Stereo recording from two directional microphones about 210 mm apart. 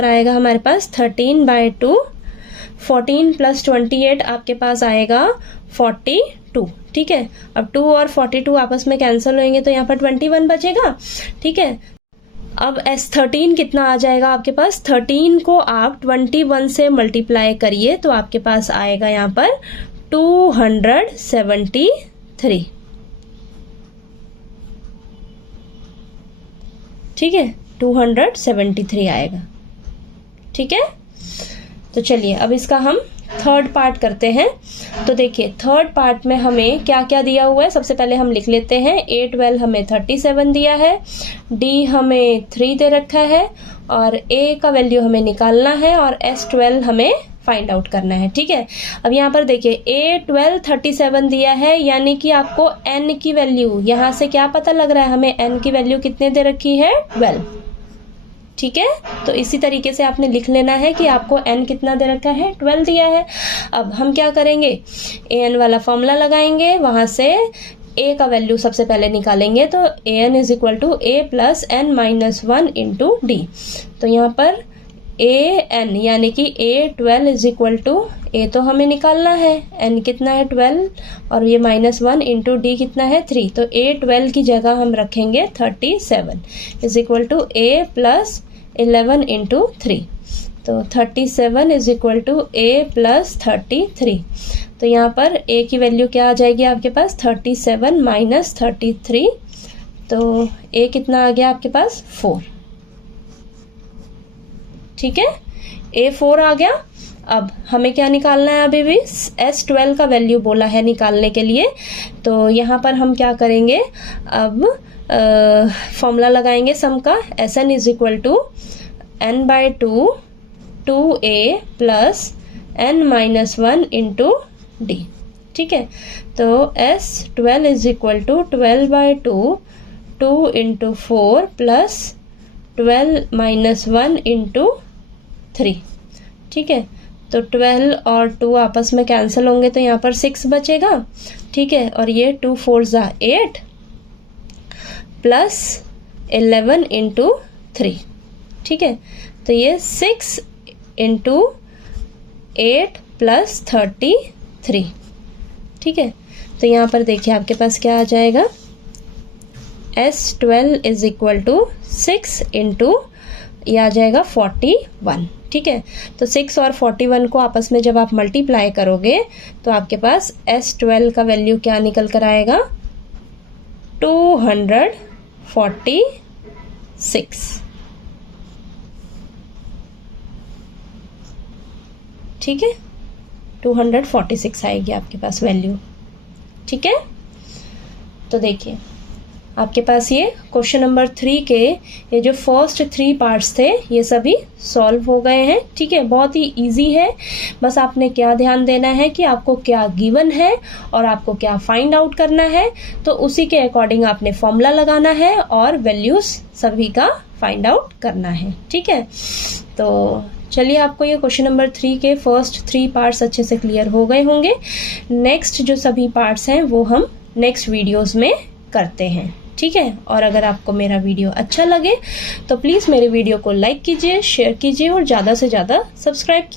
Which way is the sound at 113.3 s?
45° left (ahead or behind).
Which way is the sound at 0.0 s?
45° left (ahead or behind).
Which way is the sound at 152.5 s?
45° left (ahead or behind).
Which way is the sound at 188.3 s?
45° left (ahead or behind).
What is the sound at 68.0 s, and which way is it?
A woman's voice, 45° left (ahead or behind).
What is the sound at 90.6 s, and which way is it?
A woman's voice, 45° left (ahead or behind).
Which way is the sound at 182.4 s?
35° left (ahead or behind).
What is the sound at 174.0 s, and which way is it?
A woman's voice, 40° left (ahead or behind).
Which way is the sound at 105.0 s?
45° left (ahead or behind).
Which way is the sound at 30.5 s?
35° left (ahead or behind).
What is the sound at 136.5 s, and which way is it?
A woman's voice, 45° left (ahead or behind).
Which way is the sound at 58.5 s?
40° left (ahead or behind).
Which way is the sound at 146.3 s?
45° left (ahead or behind).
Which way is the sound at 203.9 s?
45° left (ahead or behind).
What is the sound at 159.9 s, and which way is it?
Speech, 45° left (ahead or behind).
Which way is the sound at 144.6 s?
45° left (ahead or behind).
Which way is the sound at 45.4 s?
45° left (ahead or behind).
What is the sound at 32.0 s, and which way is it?
A woman's voice, 45° left (ahead or behind).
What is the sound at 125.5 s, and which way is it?
A woman's voice, 45° left (ahead or behind).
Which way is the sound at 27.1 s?
35° left (ahead or behind).